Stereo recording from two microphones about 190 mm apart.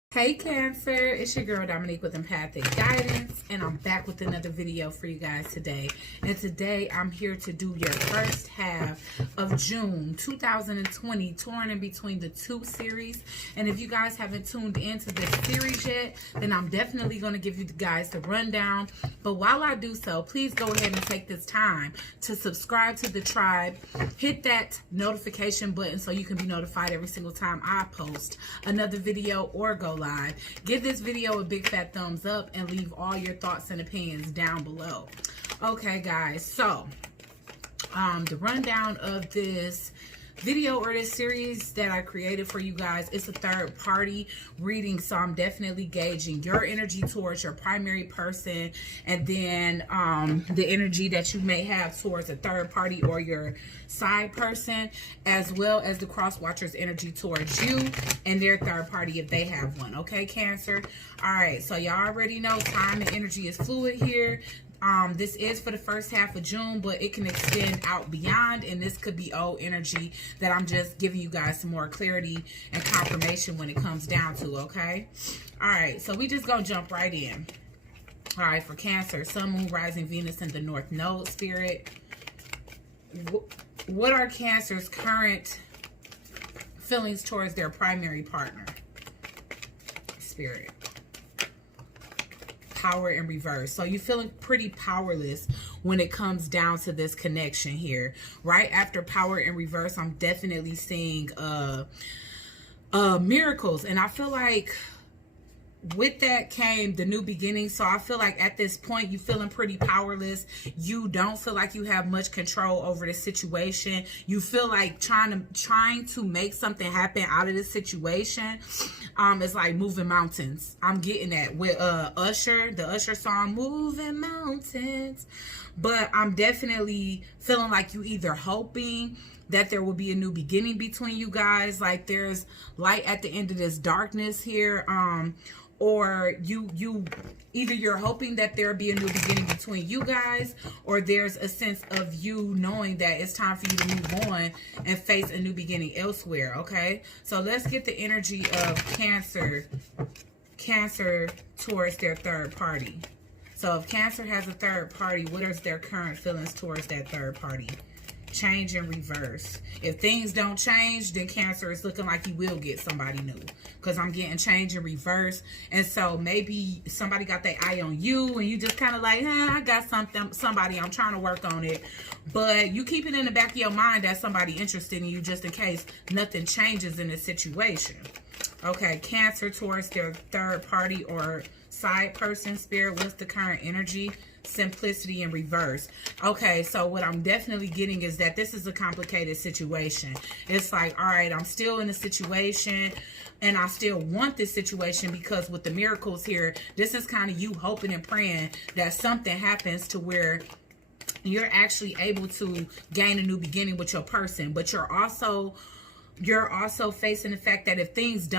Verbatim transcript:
Hey Cancer, it's your girl Dominique with Empathic Guidance, and I'm back with another video for you guys today. And today I'm here to do your first half of June two thousand twenty, torn in between the two series. And if you guys haven't tuned into this series yet, then I'm definitely going to give you guys the rundown. But while I do so, please go ahead and take this time to subscribe to the tribe. Hit that notification button so you can be notified every single time I post another video or go live. Give this video a big fat thumbs up and leave all your thoughts and opinions down below. Okay guys, so um the rundown of this video or this series that I created for you guys, it's a third party reading, so I'm definitely gauging your energy towards your primary person, and then um the energy that you may have towards a third party or your side person, as well as the cross watcher's energy towards you and their third party if they have one. Okay Cancer, all right, so y'all already know time and energy is fluid here. Um, this is for the first half of June, but it can extend out beyond, and this could be old energy that I'm just giving you guys some more clarity and confirmation when it comes down to, okay? All right, so we just gonna jump right in. All right, for Cancer, Sun, Moon, Rising, Venus, and the North Node, Spirit. What are Cancer's current feelings towards their primary partner? Spirit. Power in reverse. So you're feeling pretty powerless when it comes down to this connection here. Right after power in reverse, I'm definitely seeing uh uh miracles, and I feel like with that came the new beginning. So I feel like at this point you feeling pretty powerless. You don't feel like you have much control over the situation. You feel like trying to trying to make something happen out of this situation um is like moving mountains. I'm getting that with uh Usher, the Usher song Moving Mountains. But I'm definitely feeling like you either hoping that there will be a new beginning between you guys, like there's light at the end of this darkness here, um or you you either you're hoping that there'll be a new beginning between you guys, or there's a sense of you knowing that it's time for you to move on and face a new beginning elsewhere. Okay, so let's get the energy of Cancer Cancer towards their third party. So if Cancer has a third party, what are their current feelings towards that third party? Change in reverse. If things don't change, then Cancer is looking like you will get somebody new, because I'm getting change in reverse. And so maybe somebody got their eye on you and you just kind of like, huh, I got something, somebody, I'm trying to work on it. But you keep it in the back of your mind that somebody interested in you just in case nothing changes in the situation. Okay, Cancer towards their third party or side person, Spirit, what's the current energy? Simplicity in reverse. Okay, so what I'm definitely getting is that this is a complicated situation. It's like, all right, I'm still in a situation and I still want this situation, because with the miracles here, this is kind of you hoping and praying that something happens to where you're actually able to gain a new beginning with your person. But you're also you're also facing the fact that if things don't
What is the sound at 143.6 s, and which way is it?
Speech, centre (ahead or behind).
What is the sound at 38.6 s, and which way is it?
Speech, 15° left (ahead or behind).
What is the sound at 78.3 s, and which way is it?
Speech, 15° left (ahead or behind).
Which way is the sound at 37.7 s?
15° left (ahead or behind).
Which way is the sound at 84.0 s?
20° left (ahead or behind).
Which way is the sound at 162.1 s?
20° left (ahead or behind).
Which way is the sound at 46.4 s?
15° left (ahead or behind).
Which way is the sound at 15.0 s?
Centre (ahead or behind).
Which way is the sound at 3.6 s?
15° left (ahead or behind).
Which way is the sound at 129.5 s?
15° left (ahead or behind).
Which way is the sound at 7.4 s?
Centre (ahead or behind).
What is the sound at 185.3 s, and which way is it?
Speech, 15° left (ahead or behind).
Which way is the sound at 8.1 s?
15° left (ahead or behind).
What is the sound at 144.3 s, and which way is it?
Speech, 20° left (ahead or behind).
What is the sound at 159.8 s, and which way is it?
Speech, 15° left (ahead or behind).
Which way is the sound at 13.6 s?
15° left (ahead or behind).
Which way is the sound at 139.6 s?
15° left (ahead or behind).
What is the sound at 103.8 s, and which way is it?
Speech, 20° left (ahead or behind).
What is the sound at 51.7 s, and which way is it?
Speech, 15° left (ahead or behind).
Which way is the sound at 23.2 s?
15° left (ahead or behind).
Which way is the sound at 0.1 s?
20° left (ahead or behind).